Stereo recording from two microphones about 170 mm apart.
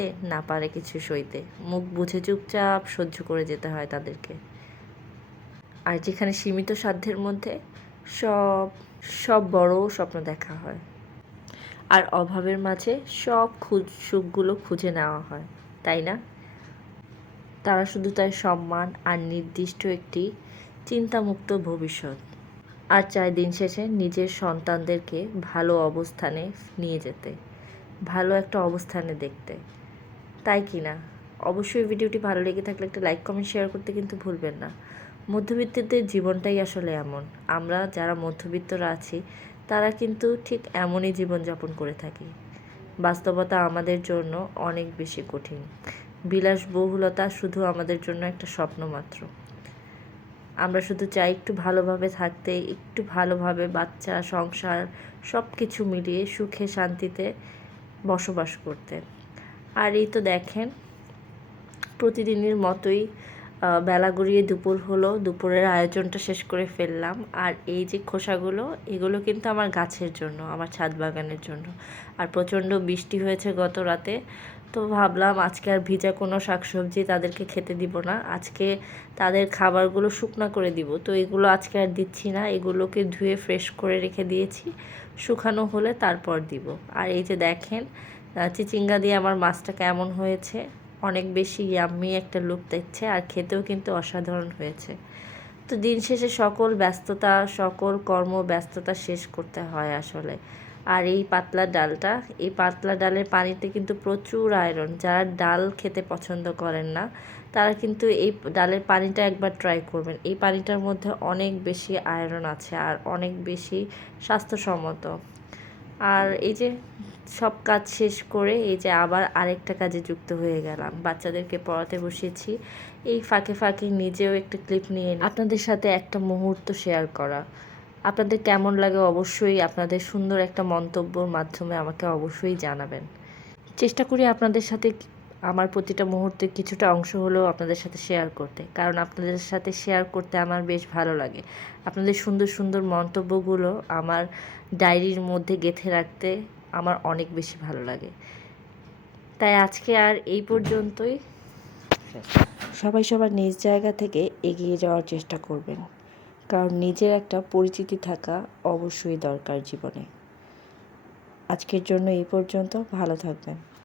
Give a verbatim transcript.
না পারে কিছু সইতে, মুখ বুঝে চুপচাপ সহ্য করে যেতে হয় তাদেরকে। আর যেখানে সীমিত সাধ্যের মধ্যে সব সব বড় স্বপ্ন দেখা হয়, আর অভাবের মাঝে সব সুখগুলো খুঁজে নেওয়া হয়, তাই না? তারা শুধু তার সম্মান আর নির্দিষ্ট একটি চিন্তামুক্ত ভবিষ্যৎ, আর চায় দিন শেষে নিজের সন্তানদেরকে ভালো অবস্থানে নিয়ে যেতে, ভালো একটা অবস্থানে দেখতে, তাই কি না? অবশ্যই ভিডিওটি ভালো লেগে থাকলে একটা লাইক কমেন্ট শেয়ার করতে কিন্তু ভুলবেন না। মধ্যবিত্তদের জীবনটাই আসলে এমন, আমরা যারা মধ্যবিত্তরা আছি তারা কিন্তু ঠিক এমনই জীবনযাপন করে থাকি। বাস্তবতা আমাদের জন্য অনেক বেশি কঠিন, বিলাসবহুলতা শুধু আমাদের জন্য একটা স্বপ্ন মাত্র। আমরা শুধু চাই একটু ভালোভাবে থাকতে, একটু ভালোভাবে বাচ্চা সংসার সব কিছু মিলিয়ে সুখে শান্তিতে বসবাস করতে। আর এই তো দেখেন, প্রতিদিনের মতোই বেলা গড়িয়ে দুপুর হলো, দুপুরের আয়োজনটা শেষ করে ফেললাম। আর এই যে খোসাগুলো, এগুলো কিন্তু আমার গাছের জন্য, আমার ছাদ বাগানের জন্য। আর প্রচণ্ড বৃষ্টি হয়েছে গত রাতে, তো ভাবলাম আজকে আর ভিজা কোনো শাকসবজি তাদেরকে খেতে দিব না, আজকে তাদের খাবারগুলো শুকনো করে দিব। তো এগুলো আজকে আর দিচ্ছি না, এগুলোকে ধুয়ে ফ্রেশ করে রেখে দিয়েছি, শুকানো হলে তারপর দিব। আর এই যে দেখেন চিচিঙ্গা দিয়ে আমার মাছটা কেমন হয়েছে, অনেক বেশি ইয়াম্মি একটা লুক দিচ্ছে, আর খেতেও কিন্তু অসাধারণ হয়েছে। তো দিন শেষে সকল ব্যস্ততা সকল কর্ম ব্যস্ততা শেষ করতে হয় আসলে। আর এই পাতলা ডালটা, এই পাতলা ডালের পানিতে কিন্তু প্রচুর আয়রন, যারা ডাল খেতে পছন্দ করেন না তারা কিন্তু এই ডালের পানিটা একবার ট্রাই করবেন। এই পানিটার মধ্যে অনেক বেশি আয়রন আছে আর অনেক বেশি স্বাস্থ্যসম্মত। আর এই যে সব কাজ শেষ করে এই যে আবার আরেকটা কাজে যুক্ত হয়ে গেলাম, বাচ্চাদেরকে পড়াতে বসিয়েছি। এই ফাঁকে ফাঁকে নিজেও একটা ক্লিপ নিয়ে আপনাদের সাথে একটা মুহূর্ত শেয়ার করা। আপনাদের কেমন লাগে অবশ্যই আপনাদের সুন্দর একটা মন্তব্যর মাধ্যমে আমাকে অবশ্যই জানাবেন। চেষ্টা করি আপনাদের সাথে আমার প্রতিটা মুহূর্তে কিছুটা অংশ হলেও আপনাদের সাথে শেয়ার করতে, কারণ আপনাদের সাথে শেয়ার করতে আমার বেশ ভালো লাগে। আপনাদের সুন্দর সুন্দর মন্তব্যগুলো আমার ডায়েরির মধ্যে গেঁথে রাখতে আমার অনেক বেশি ভালো লাগে। তাই আজকে আর এই পর্যন্তই। সবাই সবার নিজ জায়গা থেকে এগিয়ে যাওয়ার চেষ্টা করবেন, কারণ নিজের একটা পরিচিতি থাকা অবশ্যই দরকার জীবনে। আজকের জন্য এই পর্যন্ত, ভালো থাকবেন।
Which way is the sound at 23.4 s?
20° left (ahead or behind).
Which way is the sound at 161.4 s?
35° left (ahead or behind).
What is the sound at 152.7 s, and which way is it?
Speech, 40° left (ahead or behind).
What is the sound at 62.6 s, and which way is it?
A woman's voice, 15° left (ahead or behind).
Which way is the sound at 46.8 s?
15° left (ahead or behind).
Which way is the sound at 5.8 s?
20° left (ahead or behind).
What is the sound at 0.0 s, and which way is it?
A woman's voice, 15° left (ahead or behind).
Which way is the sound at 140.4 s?
20° left (ahead or behind).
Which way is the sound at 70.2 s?
10° left (ahead or behind).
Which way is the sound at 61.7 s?
15° left (ahead or behind).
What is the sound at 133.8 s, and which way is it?
A woman's voice, 35° left (ahead or behind).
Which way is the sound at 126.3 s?
10° left (ahead or behind).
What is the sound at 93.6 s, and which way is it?
A woman's voice, 15° left (ahead or behind).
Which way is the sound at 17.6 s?
25° left (ahead or behind).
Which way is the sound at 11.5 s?
35° left (ahead or behind).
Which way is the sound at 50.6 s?
20° left (ahead or behind).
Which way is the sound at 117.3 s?
15° left (ahead or behind).